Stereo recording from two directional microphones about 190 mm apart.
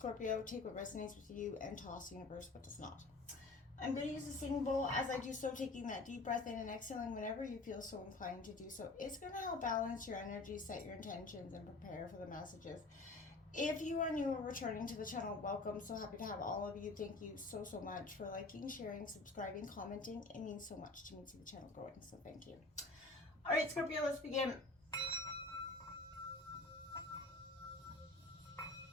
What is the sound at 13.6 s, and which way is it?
A woman's voice, 40° left (ahead or behind).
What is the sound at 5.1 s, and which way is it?
A woman's voice, 40° left (ahead or behind).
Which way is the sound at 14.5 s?
45° left (ahead or behind).